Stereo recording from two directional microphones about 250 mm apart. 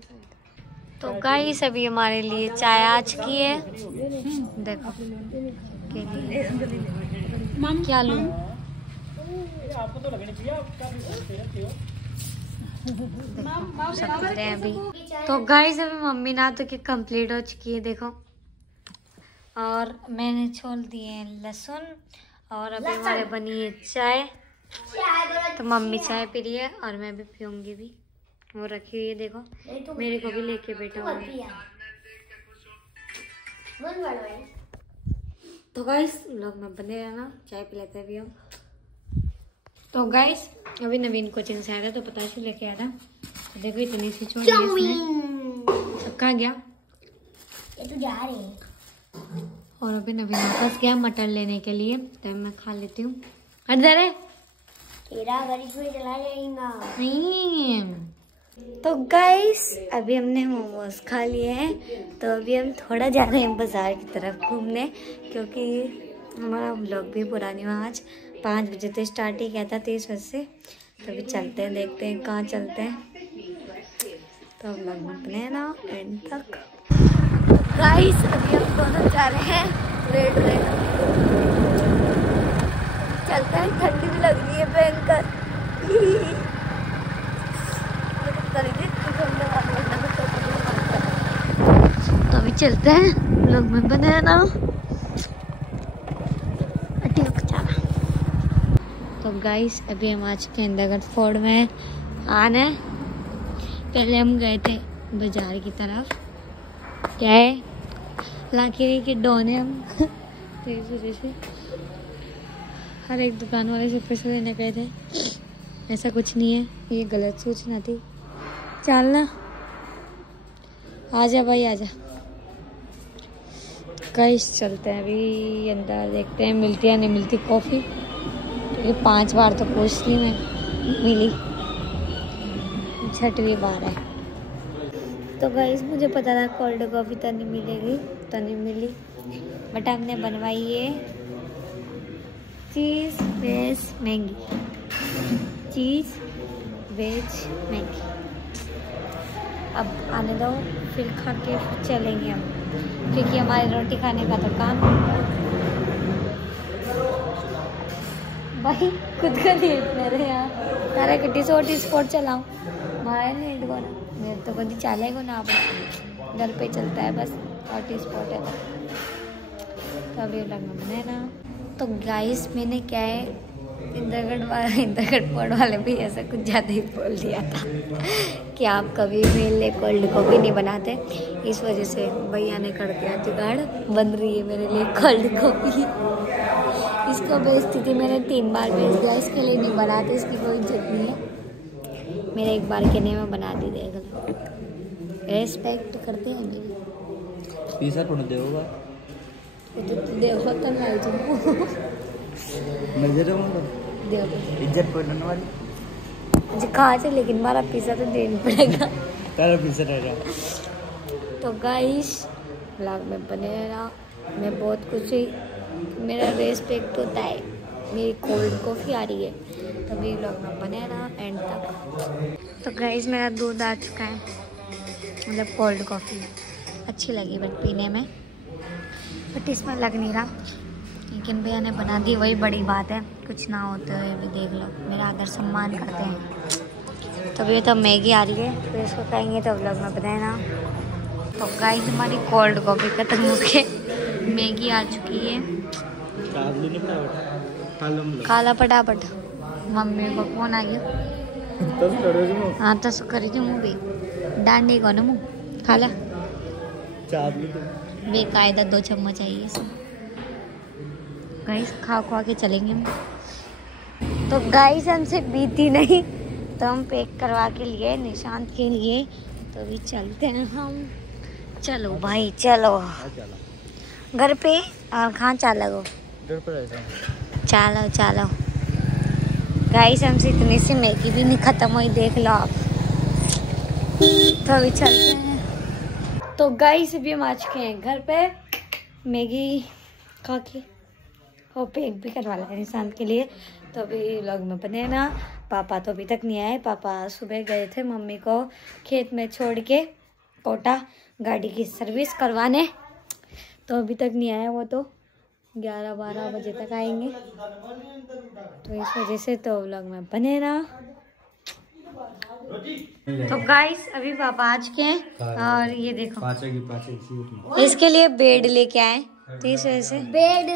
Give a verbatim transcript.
तो गाइस अभी हमारे लिए चाय आ चुकी है। देखो के लिए क्या लूं? आपको तो लगनी चाहिए, आप काफी सस्ते रहते हो। सब पीते हैं अभी। तो गाइस अभी मम्मी ना तो कि कंप्लीट हो चुकी है देखो, और मैंने छोड़ दिए हैं लहसुन, और अभी हमारे बनी है चाय। तो मम्मी चाय पी रही है और मैं भी पीऊंगी भी। वो रखी हुई है देखो, मेरे को भी लेके बैठा हुआ है। तो गाइस लोग में बने रहना, चाय पी लेते हैं अभी हम। तो गाइस अभी नवीन कोचिंग से आया था तो पता चल लेके आया था। तो देखो इतनी सी छोड़ी सब कहाँ गया, ये तो जा रहे हैं। और अभी नवीन वापस गया मटर लेने के लिए, तो मैं खा लेती हूँ। इधर है तेरा गाड़ी में चला जाएगा नहीं। तो गाइस अभी हमने मोमोज खा लिए हैं, तो अभी हम थोड़ा जा रहे हैं बाजार की तरफ घूमने, क्योंकि हमारा व्लॉग भी पूरा नहीं हुआ। आज पाँच बजे तो स्टार्ट ही किया था, तीस बजे से। तो अभी चलते हैं, देखते हैं कहाँ चलते हैं। तो व्लॉग में बने ना एंड तक। गाइस अभी हम दोनों जा रहे हैं रेड रेड चलते हैं। ठंडी भी लग रही है भयंकर। तो अभी चलते हैं, व्लॉग में बने ना। तो गाइस अभी हम आज के इंदिरा फोर्ट में आने, पहले हम गए थे बाजार की तरफ। क्या है लाखिरी के डोने हम तो इस वजह से हर एक दुकान वाले से पैसे देने गए थे। ऐसा कुछ नहीं है, ये गलत सूचना थी। चलना आजा भाई आजा। गाइस चलते हैं अभी अंदर, देखते हैं मिलती या नहीं मिलती कॉफ़ी। ये पांच बार तो पूछ ली मैं, मिली। छठवीं बार है। तो गाइस मुझे पता था कोल्ड कॉफ़ी तो नहीं मिलेगी, तो नहीं मिली, बट हमने बनवाई है चीज़ वेज मैगी। चीज़ वेज मैगी। अब आने दो, फिर खा के फिर चलेंगे हम, क्योंकि हमारी रोटी खाने का तो काम भाई खुद का नेट मेरे यहाँ तारा किटी सोटी स्पोर्ट चलाऊँ मारे नेट को ना, नेट तो कभी चलेगा ना। आप घर पे चलता है बस, हॉट स्पॉट है। तो अभी लगा बनाना। तो गाइस मैंने क्या है इंद्रगढ़ वाले इंद्रगढ़ पोर्ट वाले भी ऐसा कुछ ज़्यादा ही बोल दिया था कि आप कभी भी ले कोल्ड कॉफ़ी नहीं बनाते। इस वजह से भैया ने कर दिया जुगाड़, बन रही है मेरे लिए कोल्ड कॉफ़ी। इसको बेचती थी मैंने तीन बार बेच दिया, इसके लिए नहीं बनाते, इसकी कोई इज्जत नहीं है। मेरे एक बार कहने में बना दी देगा, रेस्पेक्ट करते हैं मेरी। पिज़्ज़ा कौन देगा? तो देखो तो लाई तुमको नजर देखो इज्जत पड़ने वाली जी खा चे, लेकिन हमारा पिज़्ज़ा तो देना पड़ेगा। तेरा पिज़्ज़ा रहेगा। तो गाइस ब्लॉग में बने रहना। मैं बहुत कुछ ही मेरा रेस्पेक्ट होता है। मेरी कोल्ड कॉफ़ी आ रही है, तभी ब्लॉग में बने रहना एंड तक। तो गाइस मेरा दूध आ चुका है, मतलब कोल्ड कॉफ़ी अच्छी लगी बट पीने में, बट इसमें लग नहीं रहा, लेकिन भैया ने बना दी, वही बड़ी बात है। कुछ ना होते हुए भी देख लो मेरा आदर सम्मान करते हैं। तो अभी तो मैगी आ रही है, तो इसको खाएंगे तो व्लॉग में बताना। तो गाइस हमारी कोल्ड कॉफ़ी खत्म हो के मैगी आ चुकी है। खाला फटाफट, मम्मी को फोन आ गया। हाँ तो करी थी मुँह भी डांडी को ना मुँह खाला बेकायदा दो चम्मच चाहिए सब। गाइस खा खा के चलेंगे हम। तो गाइस हमसे बीती नहीं, तो हम पैक करवा के लिए निशांत के लिए, तो अभी चलते हैं हम। चलो भाई चलो घर पे, और कहाँ चलो घर पे चलो चलो। गाइस हमसे इतनी सी मैगी भी नहीं खत्म हुई, देख लो आप। तो अभी चलते हैं। तो गाइस अभी हम आ चुके हैं घर पे, मैगी खा के और पैक भी करवा लिया निशांत के लिए। तो अभी व्लॉग में बने ना। पापा तो अभी तक नहीं आए, पापा सुबह गए थे मम्मी को खेत में छोड़ के कोटा गाड़ी की सर्विस करवाने, तो अभी तक नहीं आया। वो तो ग्यारह बारह बजे तक आएंगे, तो इस वजह से तो व्लॉग में बने ना। तो गाइस अभी पापा आ चुके हैं, और ये देखो पाचे की पाचे इसके लिए बेड लेके आए, तो इस वजह से बेड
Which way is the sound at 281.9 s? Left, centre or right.
Centre.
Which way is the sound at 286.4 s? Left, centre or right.
Centre.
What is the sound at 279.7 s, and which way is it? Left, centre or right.
A woman's voice, centre.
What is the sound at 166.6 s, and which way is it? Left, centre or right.
Speech, centre.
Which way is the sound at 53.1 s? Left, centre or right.
Centre.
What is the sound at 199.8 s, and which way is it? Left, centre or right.
Speech, right.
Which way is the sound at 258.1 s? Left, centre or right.
Right.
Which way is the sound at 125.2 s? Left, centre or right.
Centre.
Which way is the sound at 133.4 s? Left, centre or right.
Centre.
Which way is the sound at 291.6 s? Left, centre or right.
Centre.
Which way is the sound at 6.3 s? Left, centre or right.
Right.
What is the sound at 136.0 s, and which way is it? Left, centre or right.
A woman's voice, centre.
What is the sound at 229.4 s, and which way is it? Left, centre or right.
A woman's voice, centre.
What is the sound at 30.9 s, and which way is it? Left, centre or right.
A woman's voice, centre.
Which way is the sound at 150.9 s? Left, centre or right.
Centre.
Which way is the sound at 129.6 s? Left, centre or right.
Centre.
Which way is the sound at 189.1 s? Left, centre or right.
Centre.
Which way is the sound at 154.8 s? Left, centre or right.
Centre.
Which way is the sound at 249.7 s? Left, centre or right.
Centre.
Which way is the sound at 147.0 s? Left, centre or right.
Centre.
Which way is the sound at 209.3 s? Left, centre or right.
Left.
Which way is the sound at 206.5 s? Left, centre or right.
Centre.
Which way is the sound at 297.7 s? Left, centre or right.
Centre.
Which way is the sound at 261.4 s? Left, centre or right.
Centre.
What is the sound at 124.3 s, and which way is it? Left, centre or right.
A woman's voice, centre.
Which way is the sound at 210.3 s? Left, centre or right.
Centre.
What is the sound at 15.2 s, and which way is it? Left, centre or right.
A woman's voice, centre.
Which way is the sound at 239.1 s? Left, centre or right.
Centre.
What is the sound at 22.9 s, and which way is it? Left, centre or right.
A woman's voice, centre.